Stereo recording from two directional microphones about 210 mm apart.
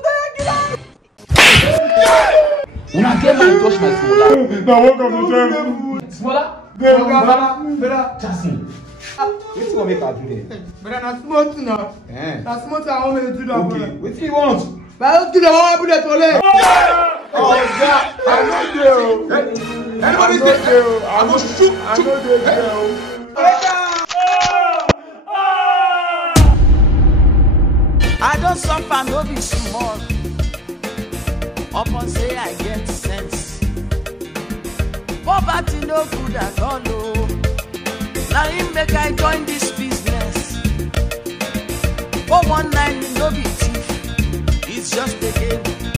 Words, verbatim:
On a quema mtoshi masmola. Na woka mtoshi. Smola? Bera, bera, chasing. What's what make I do there? But I'm smart now. Eh. I'm smart. I want me to do that. Okay. What do you want? But I don't do that. I want to put that toilet. Oh God! I know you. Anybody say? I will shoot. I know you. I don't suffer no be small. Upon say I get sense. Poverty no good at all. Now him make I join this business. four one nine no be thief. It's just a game.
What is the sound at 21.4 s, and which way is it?
A man's voice, 20° right (ahead or behind).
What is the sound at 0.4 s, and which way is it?
Music, centre (ahead or behind).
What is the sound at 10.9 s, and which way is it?
A man's voice, centre (ahead or behind).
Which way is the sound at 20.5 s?
Centre (ahead or behind).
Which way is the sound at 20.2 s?
20° right (ahead or behind).